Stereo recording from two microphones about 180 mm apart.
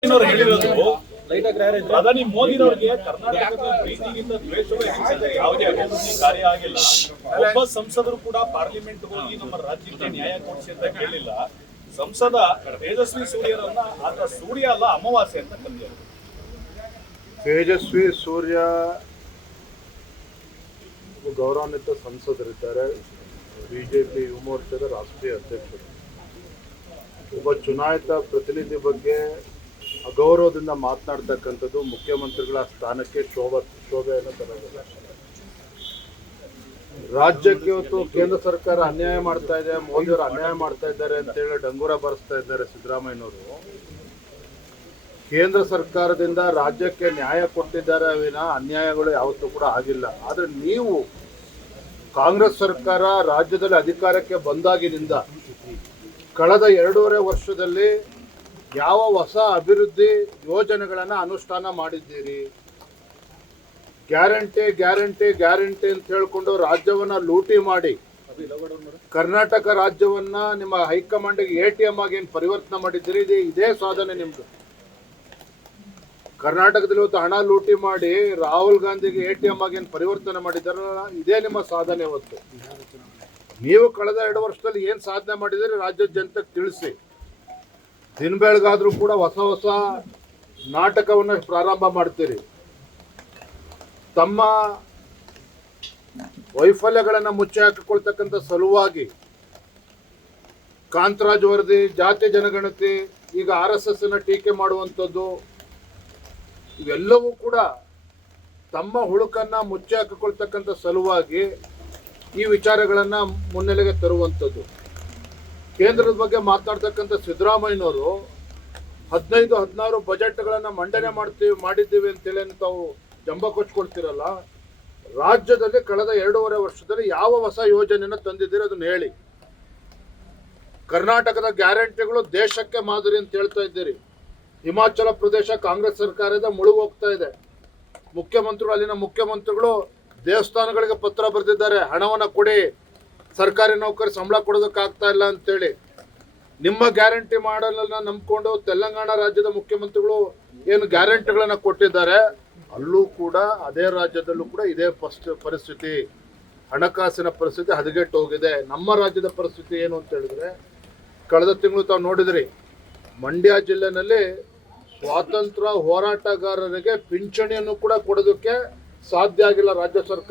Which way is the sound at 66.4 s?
10° left (ahead or behind).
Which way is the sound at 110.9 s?
15° left (ahead or behind).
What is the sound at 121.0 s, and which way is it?
Speech, 10° left (ahead or behind).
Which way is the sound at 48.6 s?
25° left (ahead or behind).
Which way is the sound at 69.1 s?
10° left (ahead or behind).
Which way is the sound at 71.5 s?
10° left (ahead or behind).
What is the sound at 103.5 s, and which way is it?
Speech, 25° left (ahead or behind).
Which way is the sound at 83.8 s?
15° left (ahead or behind).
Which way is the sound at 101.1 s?
30° left (ahead or behind).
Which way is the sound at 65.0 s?
25° left (ahead or behind).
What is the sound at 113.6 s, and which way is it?
Speech, 5° left (ahead or behind).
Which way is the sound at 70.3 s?
30° left (ahead or behind).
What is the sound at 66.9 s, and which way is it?
Speech, 25° left (ahead or behind).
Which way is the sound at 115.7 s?
10° left (ahead or behind).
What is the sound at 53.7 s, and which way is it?
Speech, 10° left (ahead or behind).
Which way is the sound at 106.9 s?
10° left (ahead or behind).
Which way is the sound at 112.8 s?
15° left (ahead or behind).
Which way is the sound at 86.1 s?
30° left (ahead or behind).